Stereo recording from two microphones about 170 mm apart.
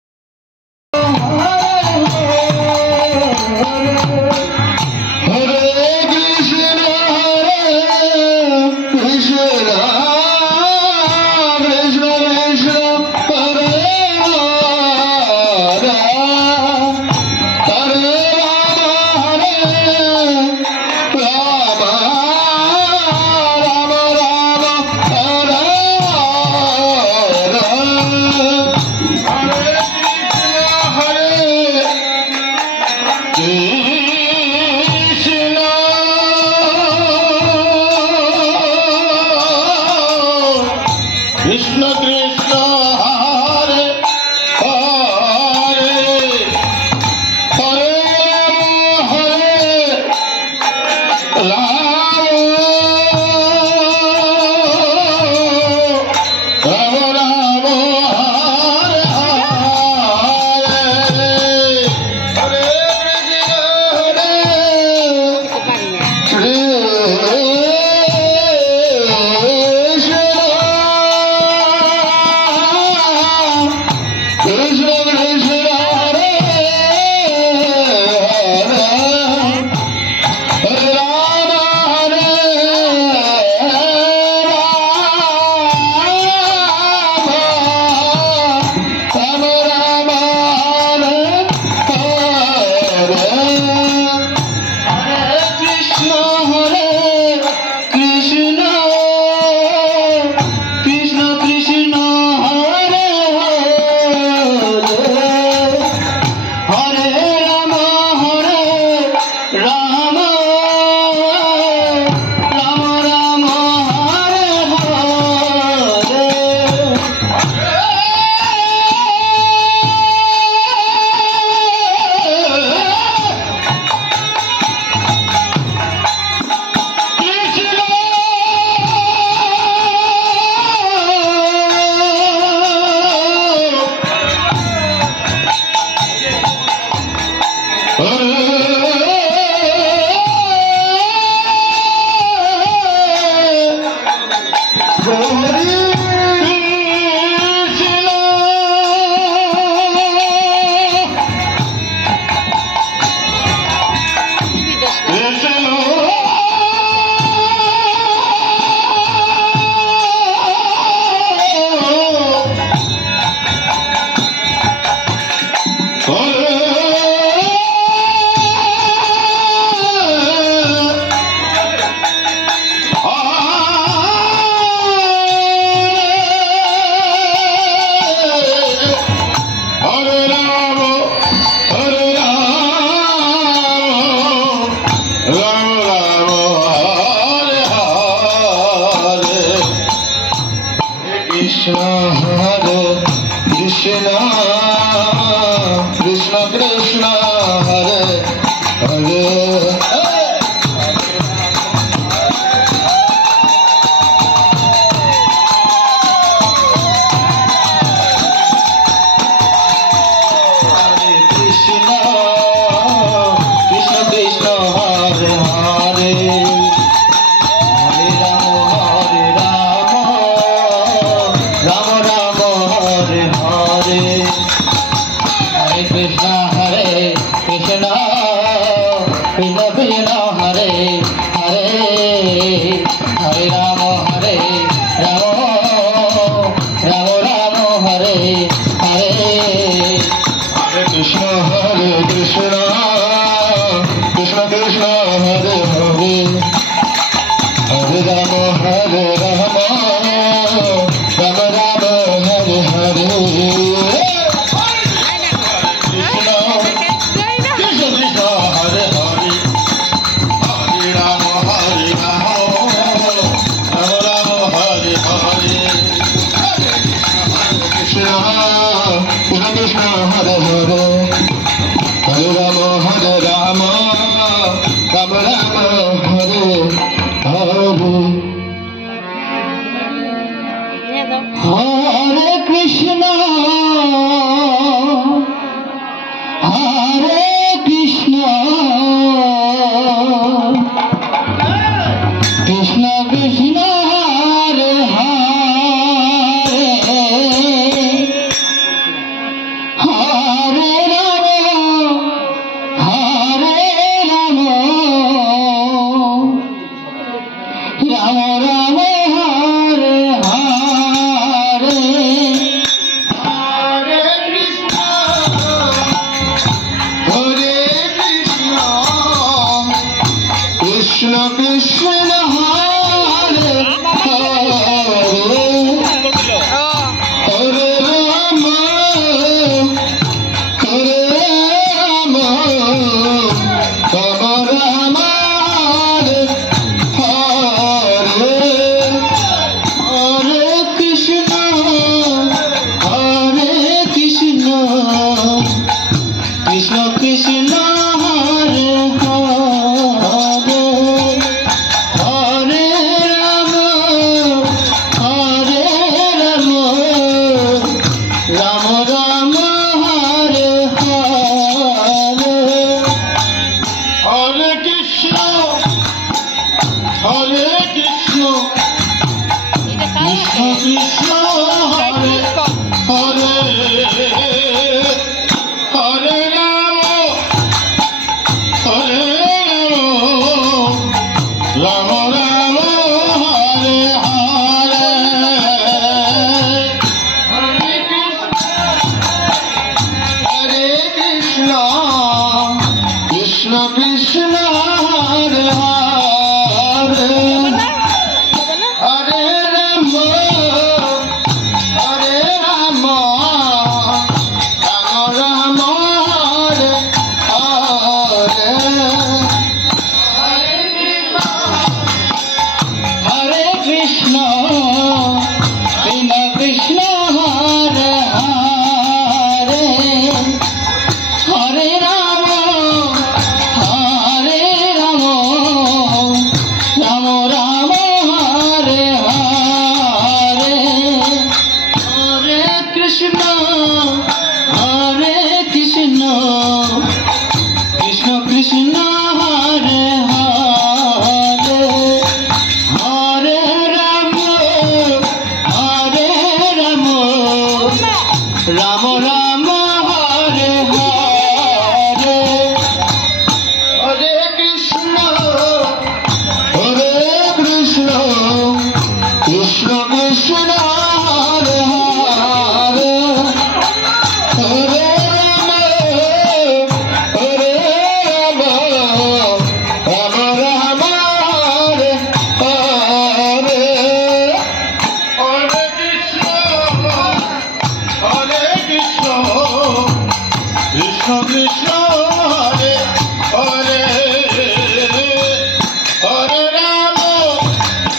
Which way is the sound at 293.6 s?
40° left (ahead or behind).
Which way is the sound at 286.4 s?
40° left (ahead or behind).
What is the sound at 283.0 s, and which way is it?
Music, 40° left (ahead or behind).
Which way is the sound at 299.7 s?
40° left (ahead or behind).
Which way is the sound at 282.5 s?
40° left (ahead or behind).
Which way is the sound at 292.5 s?
40° left (ahead or behind).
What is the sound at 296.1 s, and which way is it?
Music, 40° left (ahead or behind).